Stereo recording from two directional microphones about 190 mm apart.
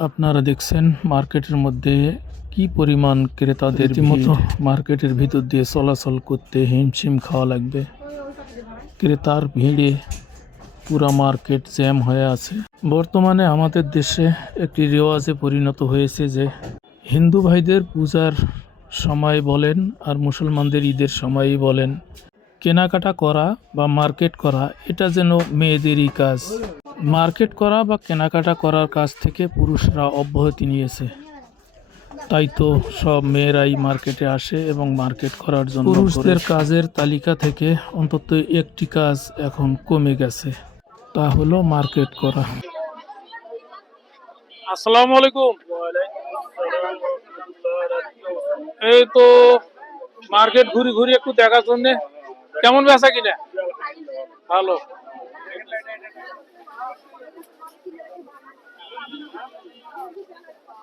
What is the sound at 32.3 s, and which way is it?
Speech, 25° left (ahead or behind).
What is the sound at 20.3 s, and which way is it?
Speech, 10° left (ahead or behind).